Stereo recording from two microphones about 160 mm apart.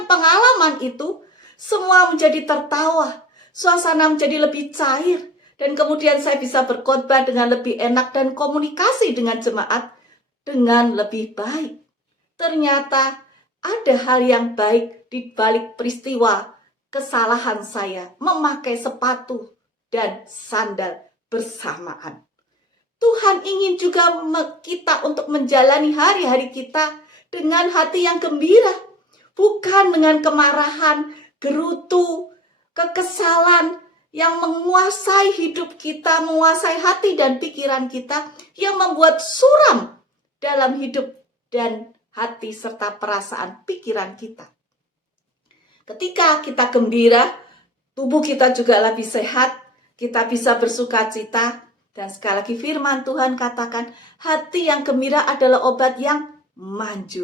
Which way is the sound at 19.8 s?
25° left (ahead or behind).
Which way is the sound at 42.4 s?
25° left (ahead or behind).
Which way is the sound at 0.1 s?
25° left (ahead or behind).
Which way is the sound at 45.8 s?
30° left (ahead or behind).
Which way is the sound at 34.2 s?
30° left (ahead or behind).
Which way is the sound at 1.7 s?
25° left (ahead or behind).